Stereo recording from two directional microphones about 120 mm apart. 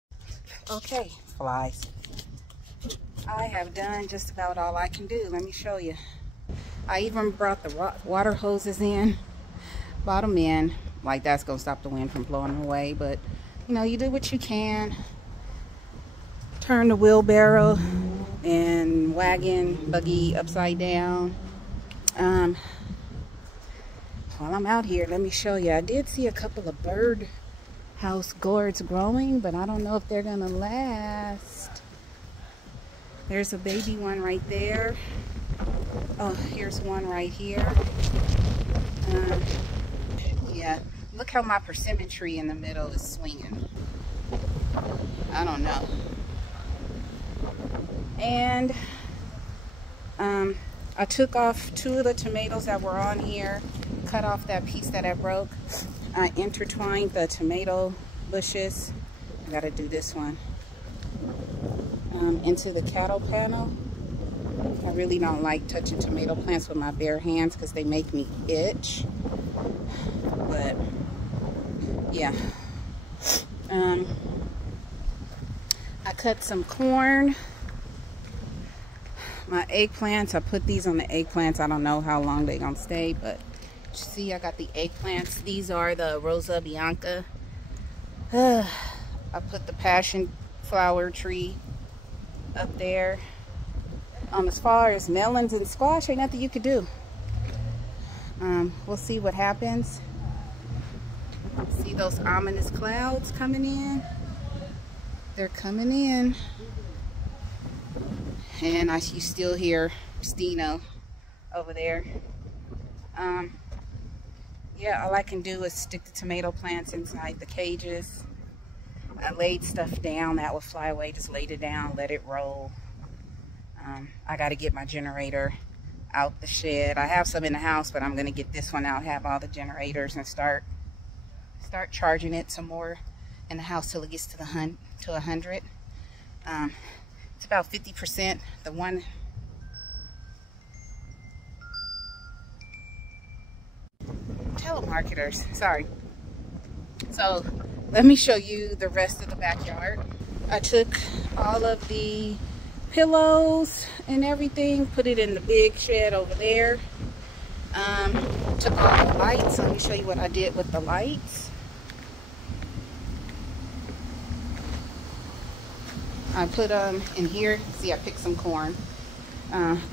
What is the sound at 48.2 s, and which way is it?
Speech, 5° left (ahead or behind).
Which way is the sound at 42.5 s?
Centre (ahead or behind).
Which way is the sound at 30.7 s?
Centre (ahead or behind).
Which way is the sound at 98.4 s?
20° left (ahead or behind).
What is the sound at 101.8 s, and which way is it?
Speech, 10° right (ahead or behind).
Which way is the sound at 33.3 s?
10° right (ahead or behind).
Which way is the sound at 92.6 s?
Centre (ahead or behind).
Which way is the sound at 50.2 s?
5° left (ahead or behind).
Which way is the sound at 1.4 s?
25° left (ahead or behind).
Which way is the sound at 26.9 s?
20° left (ahead or behind).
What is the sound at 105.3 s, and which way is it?
Speech, 30° right (ahead or behind).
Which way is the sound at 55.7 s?
25° left (ahead or behind).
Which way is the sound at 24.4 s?
10° left (ahead or behind).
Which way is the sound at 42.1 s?
5° left (ahead or behind).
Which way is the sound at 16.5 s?
10° right (ahead or behind).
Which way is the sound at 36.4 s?
Centre (ahead or behind).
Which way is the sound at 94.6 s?
15° left (ahead or behind).